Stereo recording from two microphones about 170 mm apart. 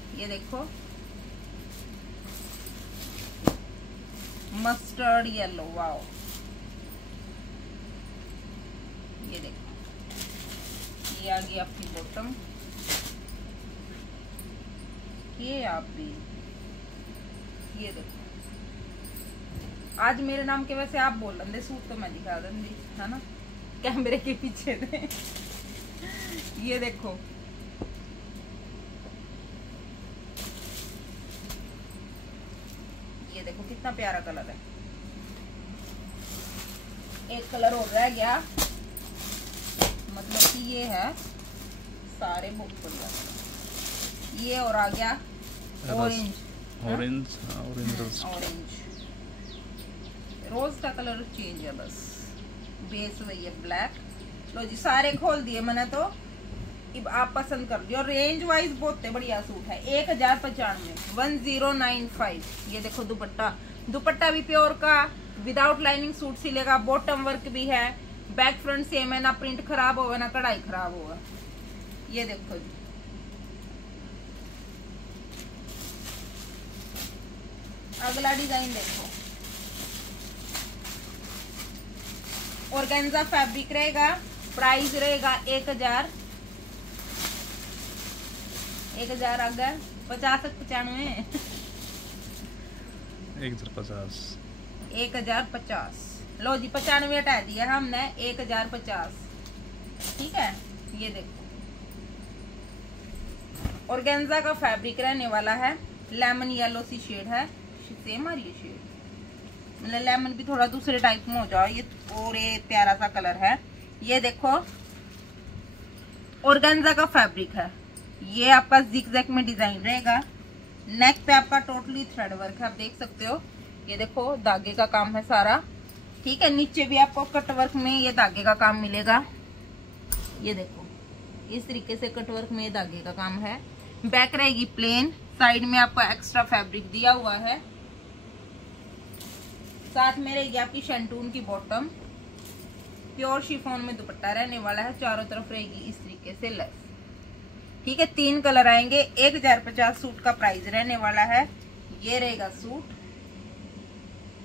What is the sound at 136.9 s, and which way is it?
A woman's voice, 30° left (ahead or behind).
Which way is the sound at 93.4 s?
Centre (ahead or behind).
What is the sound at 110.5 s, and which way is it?
A woman's voice, 15° left (ahead or behind).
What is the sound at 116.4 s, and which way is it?
A woman's voice, 10° left (ahead or behind).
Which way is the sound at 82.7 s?
15° left (ahead or behind).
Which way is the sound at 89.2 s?
10° left (ahead or behind).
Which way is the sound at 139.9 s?
25° left (ahead or behind).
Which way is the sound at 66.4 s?
10° left (ahead or behind).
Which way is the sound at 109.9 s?
10° left (ahead or behind).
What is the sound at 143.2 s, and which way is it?
A woman's voice, 10° left (ahead or behind).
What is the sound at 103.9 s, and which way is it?
A woman's voice, 10° left (ahead or behind).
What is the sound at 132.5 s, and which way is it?
A woman's voice, 20° left (ahead or behind).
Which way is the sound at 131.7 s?
15° left (ahead or behind).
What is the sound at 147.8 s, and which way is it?
A woman's voice, 15° left (ahead or behind).